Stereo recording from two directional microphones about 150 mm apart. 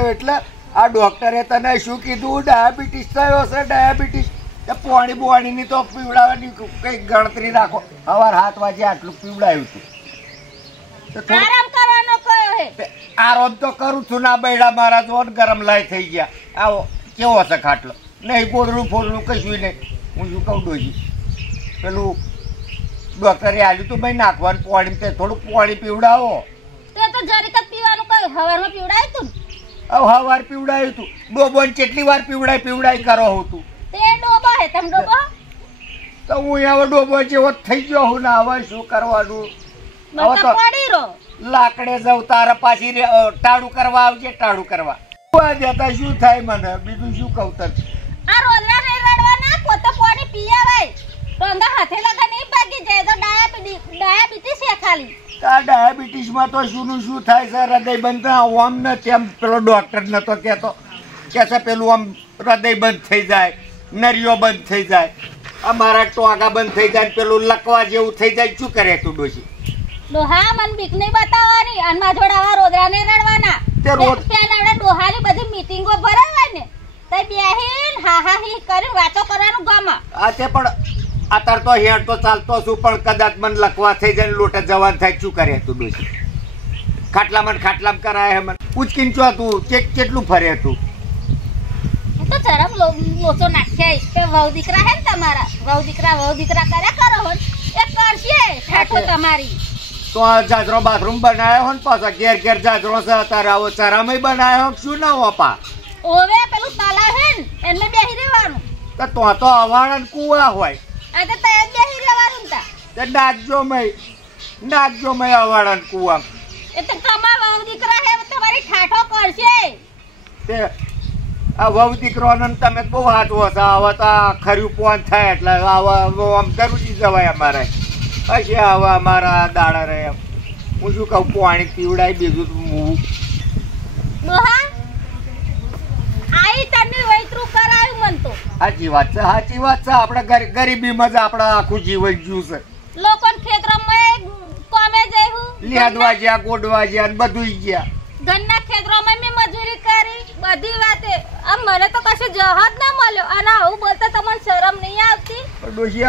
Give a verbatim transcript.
એટલે આ ડોક્ટરે તને શું કીધું? ડાયાબિટીસ થયો છે, ડાયાબિટીસ. પોણી બોણીની તો પીવડાવવાની કઈ ગણતરી રાખો. સવાર સાત વાગે આટલું પીવડાવ્યું હતું. આરામ કરવાનો કયો હે? આરામ તો કરું છું. ના બૈડા મારા તો ગરમ લાય થઈ ગયા. આવો કેવો હશે ખાટલો? નહીં ગોળનું ફોડલું કશું નહીં. હું શું કહું ડોજી, પેલું ડોક્ટરે આલ્યું તું ભાઈ નાખવાનું પાણી, તે થોડુંક પાણી પીવડાવો. તે તો જરીક જ પીવાનું કયું? હવારમાં પીવડાવ્યું તું? હવે હવાર પીવડાવ્યું તું. ડોબોને કેટલી વાર પીવડાય પીવડાય કરો હું તું? તે ડોબો હે તમ ડોબો? તો હું હવે ડોબો જેવો થઈ ગયો હું. ના હવે શું કરવાનું? હવે તો પડી રહો. લાકડે જવ તારા પાછી ટાળું કરવા આવજે. ટાળું કરવા જતા શું થાય મને? બીજું શું કહું તને? આ રોજના રેડવા ના પોતે પાણી પીયાવાય તો અંગા હાથે લગા નહીં ભાગી જાય તો ડાયાબિટીસ ડાયાબિટીસ છે ખાલી. આ ડાયાબિટીસમાં તો શું શું થાય છે? હૃદય બંધ આમ ને તેમ. પેલો ડોક્ટર નતો કહેતો કે છે પેલું આમ હૃદય બંધ થઈ જાય, નરિયો બંધ થઈ જાય, અમારા ટોગા બંધ થઈ જાય, પેલું લકવા જેવું થઈ જાય. શું કરે તું ડોશી? ડોહા મન બીક નહીં બતાવવાની અને માં જોડાવા રોદરા ને રડવાના. તે રોજ પેલા ડોહાની બધી મીટિંગો ભરાય ને તે બેહીન હા હા હી કરી વાતો કરવાનું ગામમાં. આ તે પણ આતર તો હેડ તો ચાલતો છું, પણ કદાચ મન લકવા થઈ જાય, લોટે જવાન થાય. શું કરે તું ડોશી? ખાટલામાં ખાટલામાં કરાય હે મને ઉચકીન ચો તું કેટલું ફરે તું? તો ચરમ લોચો નાખ્યા કે વહુ દીકરા હે ને તમારા? વહુ દીકરા વહુ દીકરા કર્યા કરો હો એ કરશે ઠાઠો તમારી. તો આ જાજરો બાથરૂમ બનાવ્યો હો ને પાછા ઘેર ઘેર જાજરો છે. તારે આવો ચરામય બનાવ્યો શું ના ઓપા? ઓવે પેલું તાલા હે ને એને બેહી રહેવાનું. તો તો તો અવાળન કુવા હોય. આ તો તે બેહી રહેવાનું તા. તે નાચજો મય નાચજો મય અવાળન કુવા. એ તો તમારા વહુ દીકરા હે તમારી ઠાઠો કરશે. તે આ વહુ દીકરોને તમે બહુ હાથવો છો. હવે તો ખર્યું પોન થાય એટલે હવે આમ જરૂરી જવાય અમારે. હશે હવે અમારા દાડા રહે એમ. હું શું કહું? પાણી પીવડાય બીજું હું ડોહા આઈ તને વૈતરું કરાયું મન તો. સાચી વાત છે, સાચી વાત છે. આપણે ગરીબીમાં જ આપણે આખું જીવન જ્યું છે. લોકોને ખેતરમાં કોમે જયું લેદવા ગયા, ગોડવા ગયા ને બધું ગયા. ઘરના ખેતરોમાં મેં મજૂરી કરી બધી વાતે. આમ મને તો કશું જહાજ ના મળ્યો અને આવું બોલતા તમને શરમ નહીં આવતી? ડોશી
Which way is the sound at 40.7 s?
50° left (ahead or behind).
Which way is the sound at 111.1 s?
50° left (ahead or behind).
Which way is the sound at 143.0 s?
45° left (ahead or behind).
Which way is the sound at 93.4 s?
55° left (ahead or behind).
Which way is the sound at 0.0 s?
15° left (ahead or behind).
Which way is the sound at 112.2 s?
35° left (ahead or behind).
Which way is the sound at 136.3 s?
45° left (ahead or behind).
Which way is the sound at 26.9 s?
50° left (ahead or behind).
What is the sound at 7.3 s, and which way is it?
A man's voice, 15° left (ahead or behind).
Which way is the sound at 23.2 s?
25° left (ahead or behind).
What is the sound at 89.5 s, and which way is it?
Speech, 20° left (ahead or behind).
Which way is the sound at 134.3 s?
40° left (ahead or behind).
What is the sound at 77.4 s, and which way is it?
A child's voice, 45° left (ahead or behind).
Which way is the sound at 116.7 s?
45° left (ahead or behind).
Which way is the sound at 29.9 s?
15° left (ahead or behind).